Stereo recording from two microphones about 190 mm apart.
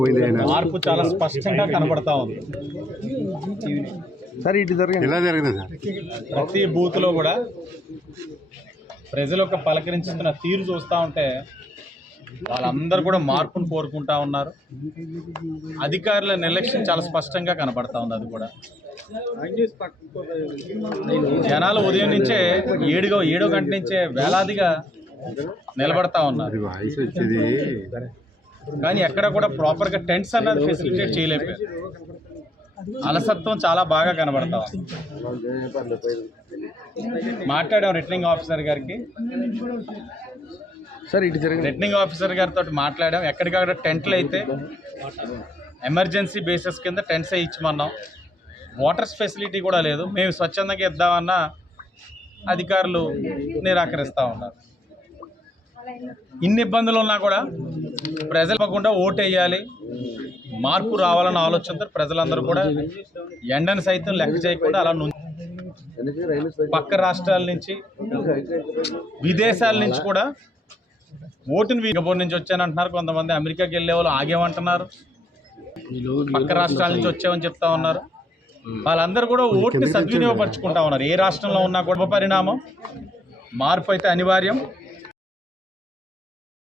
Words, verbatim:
మార్పు చాలా స్పష్టంగా కనబడతా ఉంది సార్. ఇటు జరిగింది ఎలా జరిగింది సార్? ప్రతి బూత్లో కూడా ప్రజలు ఒక పలకరించుతున్న తీరు చూస్తూ ఉంటే వాళ్ళందరూ కూడా మార్పును కోరుకుంటా ఉన్నారు. అధికారుల నిర్లక్ష్యం చాలా స్పష్టంగా కనబడతా ఉంది. అది కూడా జనాలు ఉదయం నుంచే ఏడుగో ఏడో గంట నుంచే వేలాదిగా నిలబడతా ఉన్నారు. కానీ ఎక్కడ కూడా ప్రాపర్గా టెంట్స్ అన్నది ఫెసిలిటేట్ చేయలేకపోయారు. అలసత్వం చాలా బాగా కనబడతా ఉంది. మాట్లాడాం రిటర్నింగ్ ఆఫీసర్ గారికి సార్. ఇటు జరిగింది రిటర్నింగ్ ఆఫీసర్ గారితో మాట్లాడాం. ఎక్కడికక్కడ టెంట్లు అయితే ఎమర్జెన్సీ బేసిస్ కింద టెంట్సే ఇచ్చామన్నాం. వాటర్స్ ఫెసిలిటీ కూడా లేదు. మేము స్వచ్ఛందంగా ఇద్దామన్నా అధికారులు నిరాకరిస్తూ ఉన్నారు. ఇన్ని ఇబ్బందులు ఉన్నా కూడా ప్రజలు ఇవ్వకుండా ఓటు వేయాలి, మార్పు రావాలన్న ఆలోచనతో ప్రజలందరూ కూడా ఎండను సైతం లెక్క చేయకుండా అలా పక్క రాష్ట్రాల నుంచి విదేశాల నుంచి కూడా ఓటుని సింగపూర్ నుంచి వచ్చానంటున్నారు. కొంతమంది అమెరికాకి వెళ్ళే వాళ్ళు ఆగేమంటున్నారు. పక్క రాష్ట్రాల నుంచి వచ్చామని చెప్తా ఉన్నారు. వాళ్ళందరూ కూడా ఓటుని సద్వినియోగపరుచుకుంటా ఉన్నారు. ఏ రాష్ట్రంలో ఉన్నా కూడా పరిణామం మార్పు అయితే అనివార్యం.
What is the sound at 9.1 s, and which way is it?
Speech, 35° right (ahead or behind).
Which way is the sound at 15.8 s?
10° right (ahead or behind).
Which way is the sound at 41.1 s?
55° left (ahead or behind).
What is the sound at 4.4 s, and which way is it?
Speech, 40° left (ahead or behind).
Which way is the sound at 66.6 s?
Centre (ahead or behind).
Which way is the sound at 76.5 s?
10° right (ahead or behind).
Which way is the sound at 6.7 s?
10° right (ahead or behind).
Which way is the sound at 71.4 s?
Centre (ahead or behind).